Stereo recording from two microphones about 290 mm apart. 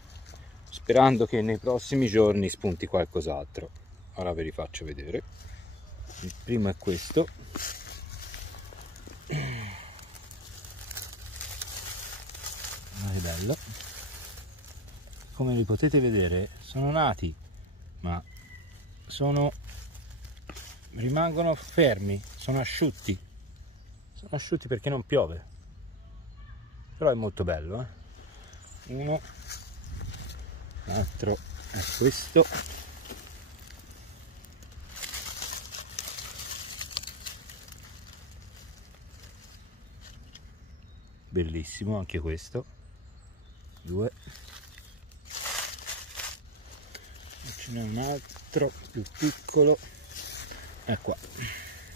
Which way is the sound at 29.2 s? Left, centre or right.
Left.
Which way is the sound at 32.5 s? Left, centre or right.
Left.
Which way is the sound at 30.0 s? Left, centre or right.
Left.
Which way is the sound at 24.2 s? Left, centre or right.
Centre.